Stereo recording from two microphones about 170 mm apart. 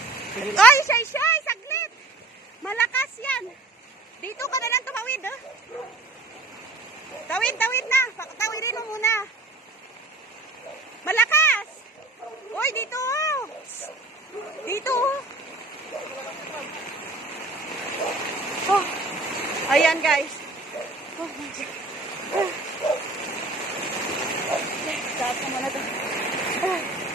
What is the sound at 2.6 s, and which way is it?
A woman's voice, 10° left (ahead or behind).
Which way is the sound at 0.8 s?
15° left (ahead or behind).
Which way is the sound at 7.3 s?
5° left (ahead or behind).